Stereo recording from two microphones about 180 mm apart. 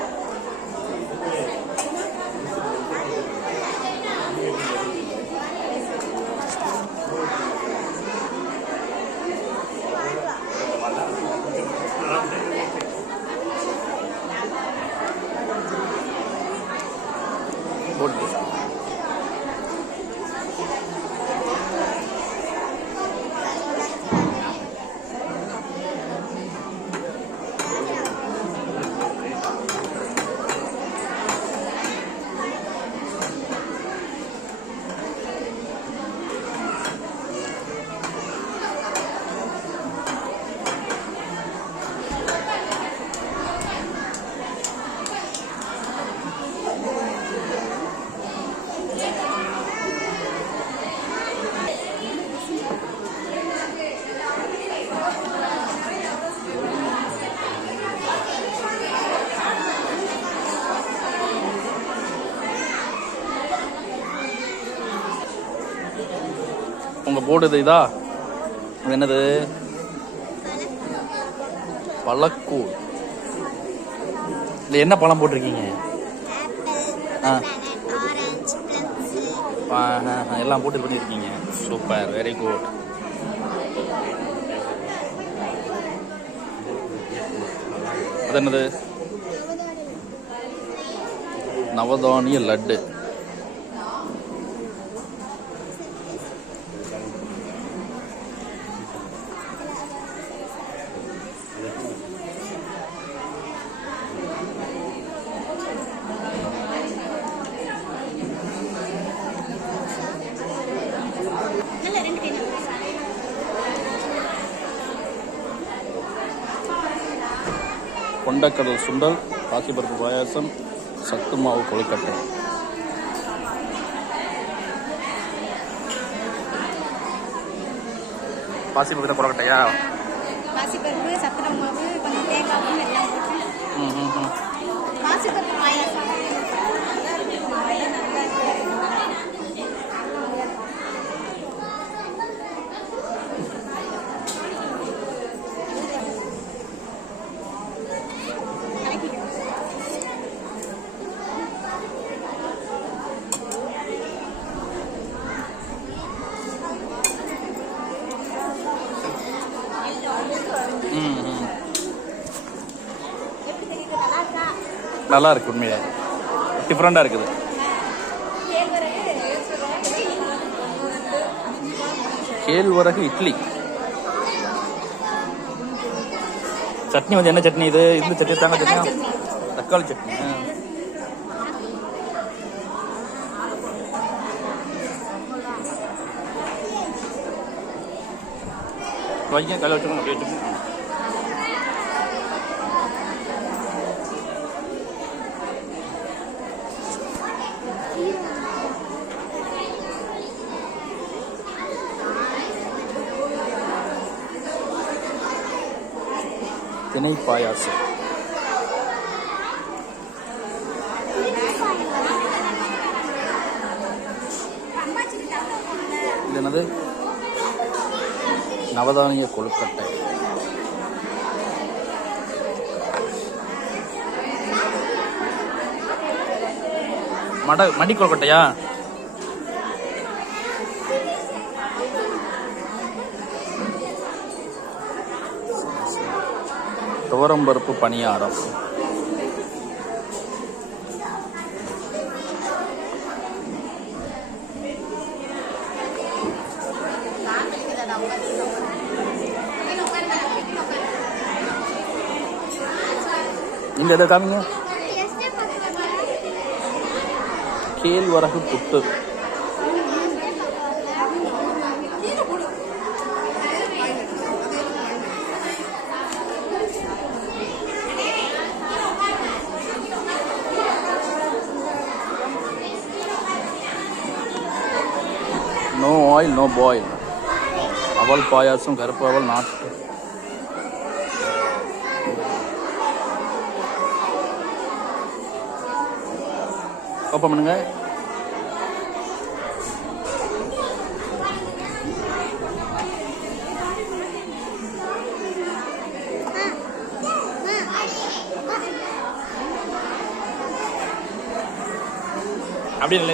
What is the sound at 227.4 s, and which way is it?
Speech, 25° left (ahead or behind).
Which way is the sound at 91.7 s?
Centre (ahead or behind).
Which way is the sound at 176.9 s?
10° left (ahead or behind).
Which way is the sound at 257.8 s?
10° left (ahead or behind).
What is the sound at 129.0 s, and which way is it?
A man's voice, 15° right (ahead or behind).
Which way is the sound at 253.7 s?
15° left (ahead or behind).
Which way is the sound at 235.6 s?
15° left (ahead or behind).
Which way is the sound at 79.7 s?
10° left (ahead or behind).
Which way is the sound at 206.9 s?
20° left (ahead or behind).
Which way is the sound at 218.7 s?
15° left (ahead or behind).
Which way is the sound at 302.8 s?
5° left (ahead or behind).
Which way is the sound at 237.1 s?
15° left (ahead or behind).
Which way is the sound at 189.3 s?
20° left (ahead or behind).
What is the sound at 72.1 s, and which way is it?
A man's voice, centre (ahead or behind).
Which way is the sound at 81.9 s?
Centre (ahead or behind).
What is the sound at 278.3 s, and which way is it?
Speech, 5° left (ahead or behind).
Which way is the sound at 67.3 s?
5° right (ahead or behind).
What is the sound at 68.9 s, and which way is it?
A man's voice, 5° left (ahead or behind).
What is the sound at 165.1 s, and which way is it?
Speech, 10° left (ahead or behind).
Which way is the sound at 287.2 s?
5° left (ahead or behind).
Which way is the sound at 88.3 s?
Centre (ahead or behind).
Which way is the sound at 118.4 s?
20° left (ahead or behind).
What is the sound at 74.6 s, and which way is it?
A man's voice, 5° left (ahead or behind).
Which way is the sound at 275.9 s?
10° left (ahead or behind).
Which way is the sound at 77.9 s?
85° left.